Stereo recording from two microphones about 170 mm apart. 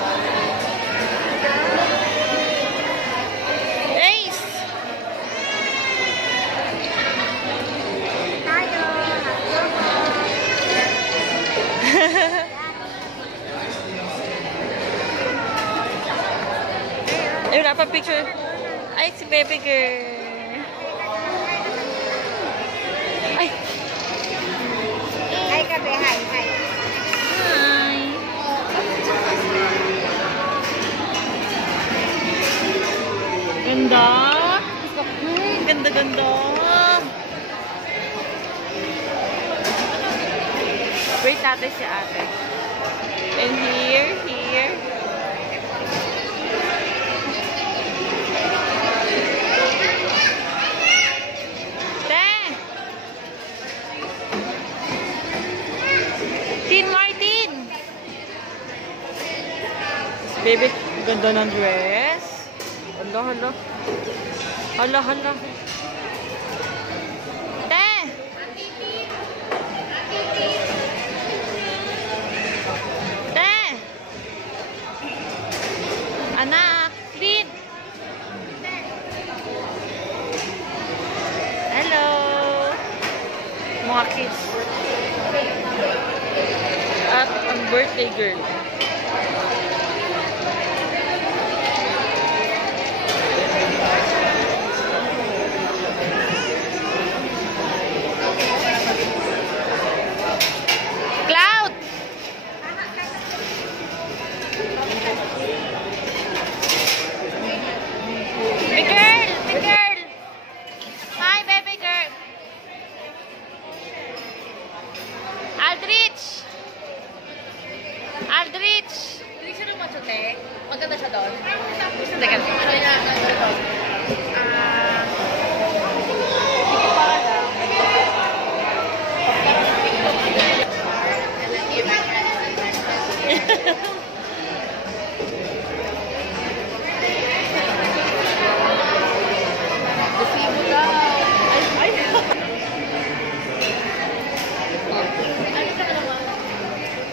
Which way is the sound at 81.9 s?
45° right (ahead or behind).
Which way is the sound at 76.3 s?
40° right (ahead or behind).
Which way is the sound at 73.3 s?
35° right (ahead or behind).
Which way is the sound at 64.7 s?
35° right (ahead or behind).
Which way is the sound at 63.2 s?
30° right (ahead or behind).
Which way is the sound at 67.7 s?
35° right (ahead or behind).